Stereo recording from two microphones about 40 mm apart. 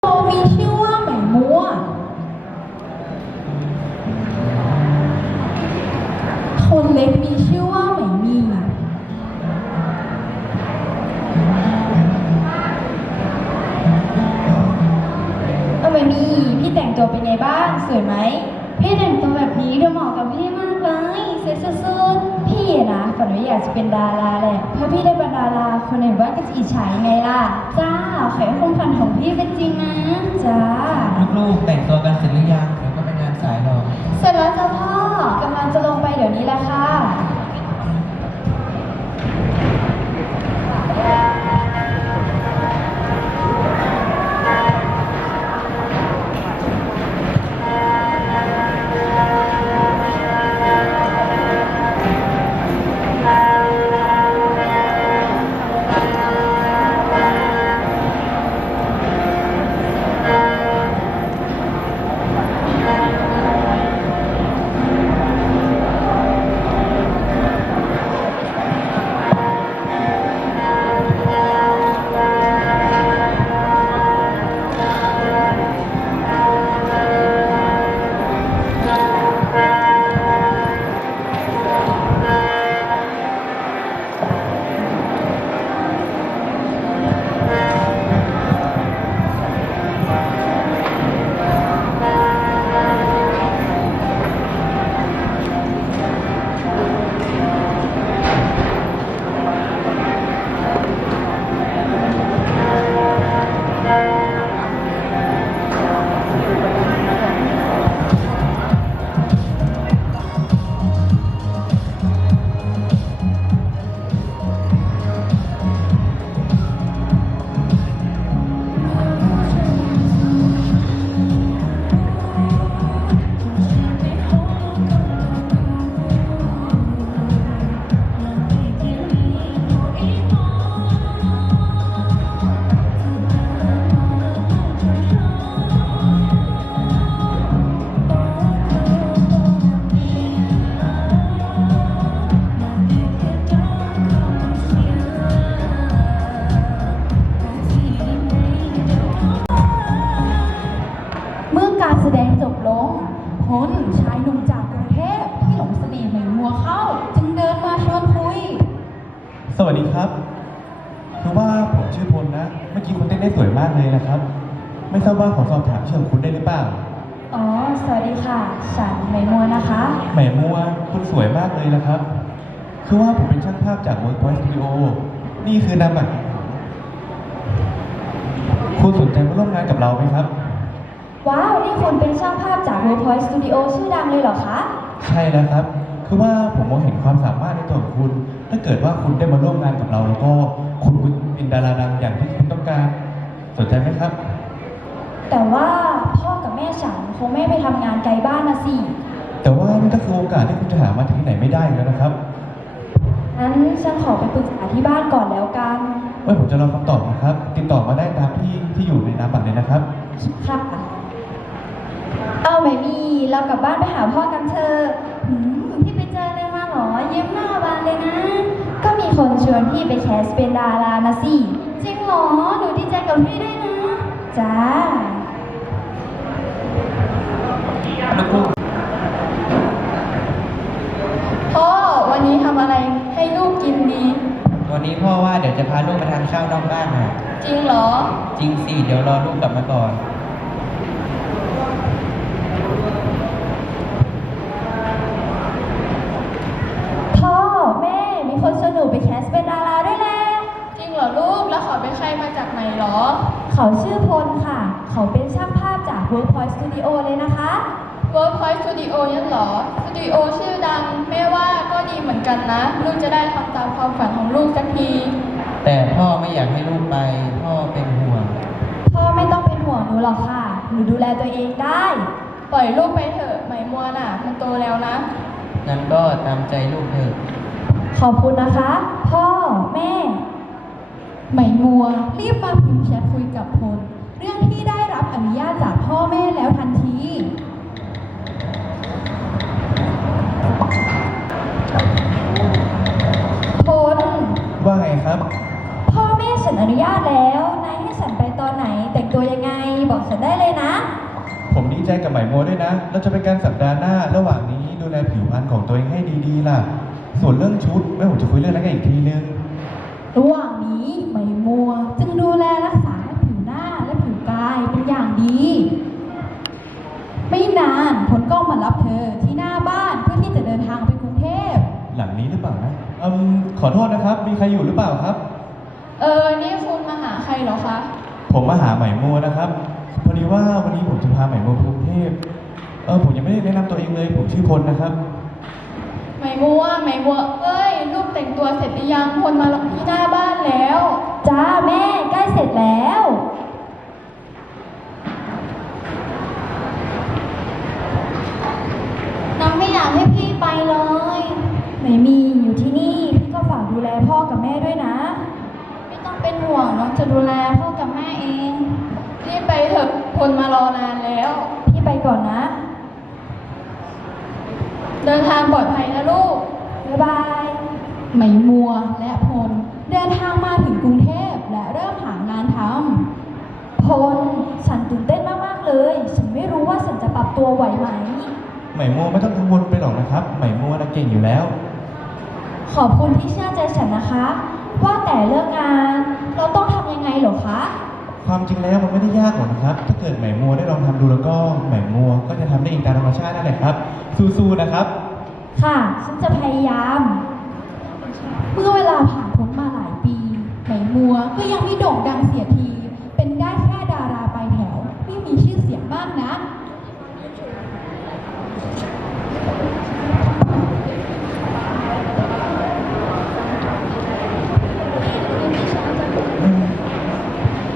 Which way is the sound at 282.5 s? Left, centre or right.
Left.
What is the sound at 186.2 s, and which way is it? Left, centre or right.
A man's voice, left.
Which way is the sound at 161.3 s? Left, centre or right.
Left.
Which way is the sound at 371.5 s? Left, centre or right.
Left.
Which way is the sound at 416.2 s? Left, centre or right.
Left.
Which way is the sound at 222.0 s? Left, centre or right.
Left.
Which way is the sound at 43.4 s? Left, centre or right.
Left.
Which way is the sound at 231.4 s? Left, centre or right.
Left.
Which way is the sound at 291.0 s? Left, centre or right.
Left.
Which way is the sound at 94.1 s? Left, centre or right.
Right.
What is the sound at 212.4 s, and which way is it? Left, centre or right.
A woman's voice, left.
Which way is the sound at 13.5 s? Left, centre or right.
Right.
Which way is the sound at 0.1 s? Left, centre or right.
Left.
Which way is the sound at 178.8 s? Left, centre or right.
Left.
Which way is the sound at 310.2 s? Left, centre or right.
Left.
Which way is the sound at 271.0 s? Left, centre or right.
Left.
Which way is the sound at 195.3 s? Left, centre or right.
Left.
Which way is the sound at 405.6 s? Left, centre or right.
Left.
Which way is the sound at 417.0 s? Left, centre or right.
Left.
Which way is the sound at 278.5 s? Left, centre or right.
Left.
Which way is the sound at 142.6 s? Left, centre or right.
Left.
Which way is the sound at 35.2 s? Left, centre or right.
Left.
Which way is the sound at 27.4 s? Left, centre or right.
Left.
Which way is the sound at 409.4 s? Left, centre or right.
Left.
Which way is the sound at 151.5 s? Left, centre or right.
Left.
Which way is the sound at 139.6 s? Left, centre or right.
Left.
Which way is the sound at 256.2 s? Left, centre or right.
Left.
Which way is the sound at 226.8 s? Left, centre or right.
Right.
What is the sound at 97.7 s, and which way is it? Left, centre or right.
Vehicle, right.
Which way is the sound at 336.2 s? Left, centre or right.
Left.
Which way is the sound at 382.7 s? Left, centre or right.
Left.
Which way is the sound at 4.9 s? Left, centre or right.
Left.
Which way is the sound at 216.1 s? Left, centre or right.
Left.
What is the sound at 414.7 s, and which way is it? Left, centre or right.
Music, left.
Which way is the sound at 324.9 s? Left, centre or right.
Left.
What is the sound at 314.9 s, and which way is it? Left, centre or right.
A woman's voice, left.